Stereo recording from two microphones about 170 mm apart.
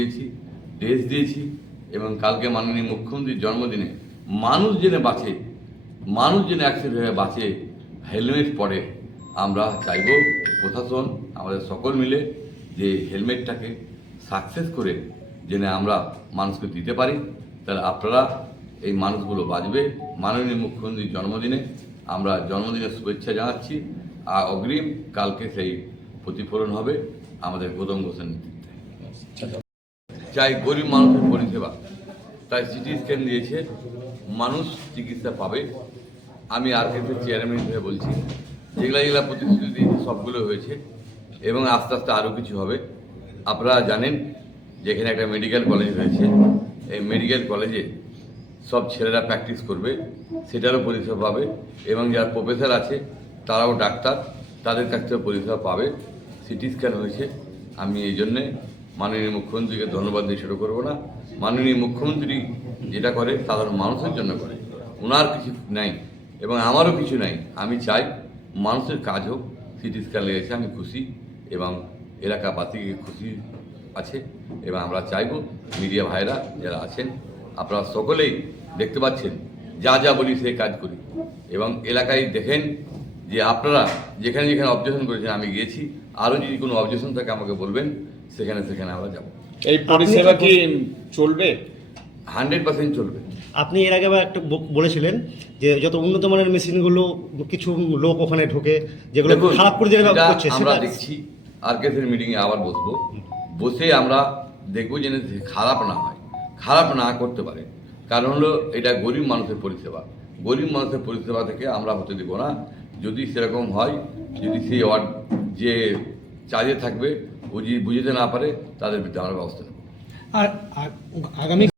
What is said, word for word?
দিয়েছি, টেস্ট দিয়েছি এবং কালকে মাননীয় মুখ্যমন্ত্রীর জন্মদিনে মানুষ যেন বাঁচে, মানুষ যেন অ্যাক্সিডেন্ট হয়ে বাঁচে, হেলমেট পরে আমরা চাইব প্রশাসন আমাদের সকল মিলে যে হেলমেটটাকে সাকসেস করে যেন আমরা মানুষকে দিতে পারি, তাহলে আপনারা এই মানুষগুলো বাঁচবে। মাননীয় মুখ্যমন্ত্রীর জন্মদিনে আমরা জন্মদিনের শুভেচ্ছা জানাচ্ছি। আর অগ্রিম কালকে সেই প্রতিফলন হবে আমাদের গৌতম ঘোষের নেতৃত্বে। চাই গরিব মানুষের পরিষেবা, তাই সিটি স্ক্যান দিয়েছে, মানুষ চিকিৎসা পাবে। আমি আর কেসের চেয়ারম্যান হিসেবে বলছি, যেগুলা যেগুলা প্রতিশ্রুতি দিয়েছে সবগুলো হয়েছে এবং আস্তে আস্তে আরও কিছু হবে। আপনারা জানেন যে এখানে একটা মেডিকেল কলেজ হয়েছে, এই মেডিকেল কলেজে সব ছেলেরা প্র্যাকটিস করবে, সেটারও পরিষেবা পাবে এবং যারা প্রফেসর আছে তারাও ডাক্তার, তাদের কাছ থেকে পরিষেবা পাবে। সিটি স্ক্যান হয়েছে, আমি এই জন্যে মাননীয় মুখ্যমন্ত্রীকে ধন্যবাদ দিয়ে শুরু করবো না। মাননীয় মুখ্যমন্ত্রী যেটা করে সাধারণ মানুষের জন্য করে, ওনার কিছু নাই এবং আমারও কিছু নাই। আমি চাই মানুষের কাজ হোক। সিটি স্ক্যান লেগেছে, আমি খুশি এবং এলাকাবাসীকে খুশি আছে এবং আমরা চাইব মিডিয়া ভাইরা যারা আছেন আপনারা সকলেই দেখতে পাচ্ছেন যা যা বলি সেই কাজ করি এবং এলাকায় দেখেন যে আপনারা যেখানে যেখানে অবজেকশন করেছেন আমি গিয়েছি, আরও যদি কোনো অবজেকশন থাকে আমাকে বলবেন, সেখানে সেখানে আমরা যাব। এই পরিষেবা কি চলবে? হান্ড্রেড পার্সেন্ট চলবে। আপনি এর আগে একটা বলেছিলেন যে যত উন্নত মানের মেশিনগুলো কিছু লোক ওখানে ঢোকে যেগুলো খারাপ করে দেওয়া হচ্ছে, আমরা দেখছি আর কেসের মিটিংয়ে আবার বসবো, বসে আমরা দেখবো যেন খারাপ না হয়, খারাপ না করতে পারে। কারণ হলো এটা গরিব মানুষের পরিষেবা, গরিব মানুষের পরিষেবা থেকে আমরা হতে দেবো না। যদি সেরকম হয়, যদি সেই ওয়ার্ড যে চার্জে থাকবে ও যদি বুঝতে না পারে তাদের বিরুদ্ধে আমরা ব্যবস্থা নেব। আর আগামী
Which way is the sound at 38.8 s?
5° left (ahead or behind).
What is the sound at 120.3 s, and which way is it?
A woman's voice, 90° left.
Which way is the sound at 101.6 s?
5° left (ahead or behind).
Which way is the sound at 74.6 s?
10° left (ahead or behind).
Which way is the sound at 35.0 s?
5° left (ahead or behind).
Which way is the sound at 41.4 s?
5° left (ahead or behind).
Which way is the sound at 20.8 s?
10° left (ahead or behind).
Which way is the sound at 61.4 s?
10° left (ahead or behind).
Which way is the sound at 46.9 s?
5° left (ahead or behind).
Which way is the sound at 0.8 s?
10° left (ahead or behind).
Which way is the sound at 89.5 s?
35° right (ahead or behind).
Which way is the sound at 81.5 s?
10° left (ahead or behind).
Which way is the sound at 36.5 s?
5° left (ahead or behind).